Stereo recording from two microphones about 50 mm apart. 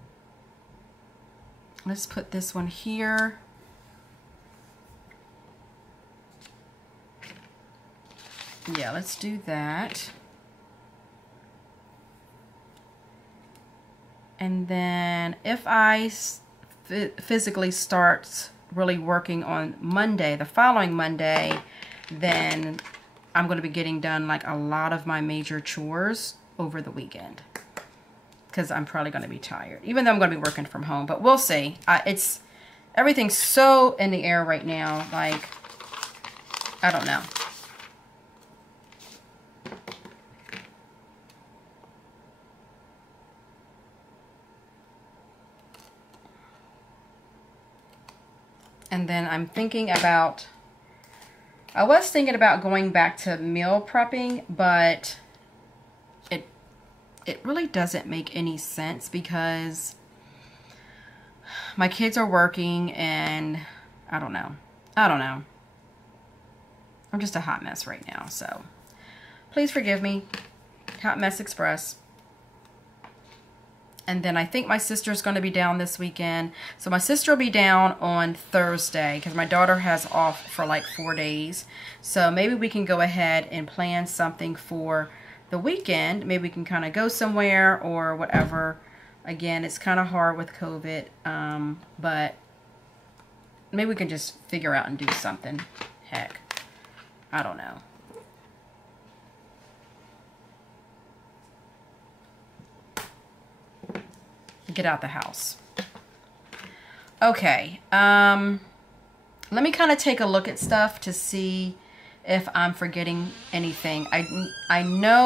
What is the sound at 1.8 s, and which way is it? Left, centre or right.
Speech, centre.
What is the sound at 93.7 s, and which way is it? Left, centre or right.
Speech, centre.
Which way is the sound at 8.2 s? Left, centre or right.
Centre.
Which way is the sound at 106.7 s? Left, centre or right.
Centre.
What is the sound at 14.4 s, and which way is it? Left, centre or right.
Speech, centre.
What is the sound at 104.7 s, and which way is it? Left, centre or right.
Speech, centre.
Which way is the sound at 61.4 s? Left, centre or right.
Centre.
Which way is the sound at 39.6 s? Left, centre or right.
Centre.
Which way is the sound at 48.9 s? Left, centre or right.
Centre.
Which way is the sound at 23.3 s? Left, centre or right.
Centre.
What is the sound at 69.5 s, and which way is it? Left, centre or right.
Speech, centre.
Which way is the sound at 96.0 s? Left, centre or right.
Centre.